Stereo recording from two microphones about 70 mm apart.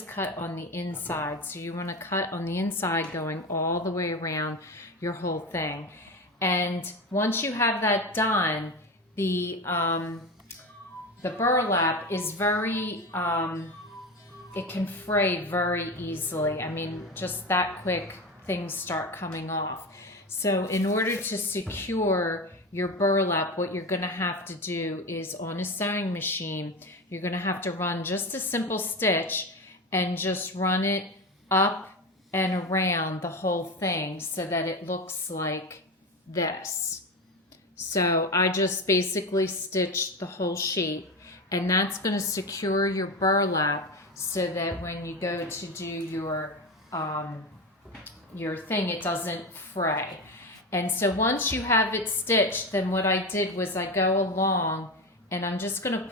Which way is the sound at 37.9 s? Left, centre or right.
Left.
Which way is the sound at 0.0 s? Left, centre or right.
Left.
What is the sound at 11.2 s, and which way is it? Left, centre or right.
A woman's voice, left.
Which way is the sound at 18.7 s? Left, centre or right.
Left.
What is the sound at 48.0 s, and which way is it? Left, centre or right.
Speech, left.